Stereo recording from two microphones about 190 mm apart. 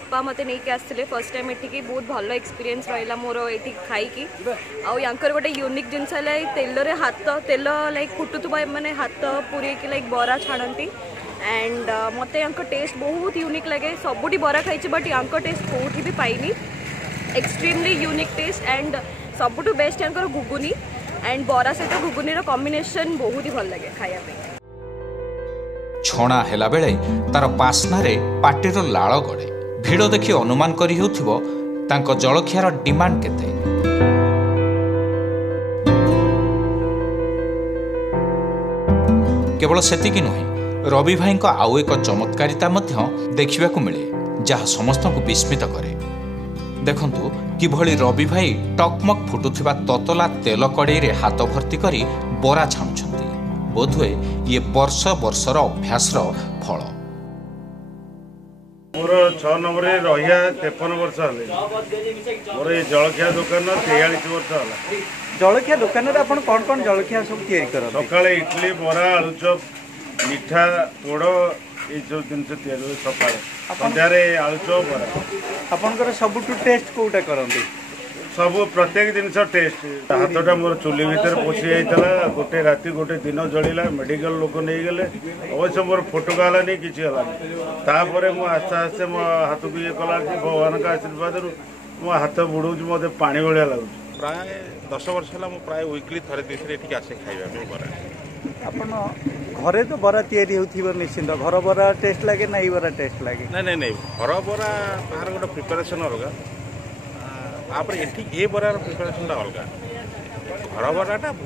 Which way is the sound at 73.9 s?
5° right (ahead or behind).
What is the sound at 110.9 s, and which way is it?
Speech, centre (ahead or behind).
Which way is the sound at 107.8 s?
Centre (ahead or behind).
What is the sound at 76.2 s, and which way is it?
A man's voice, 5° left (ahead or behind).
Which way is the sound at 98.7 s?
15° left (ahead or behind).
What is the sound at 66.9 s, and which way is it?
A man's voice, 5° left (ahead or behind).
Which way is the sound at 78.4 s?
Centre (ahead or behind).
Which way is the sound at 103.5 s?
Centre (ahead or behind).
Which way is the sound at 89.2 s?
5° right (ahead or behind).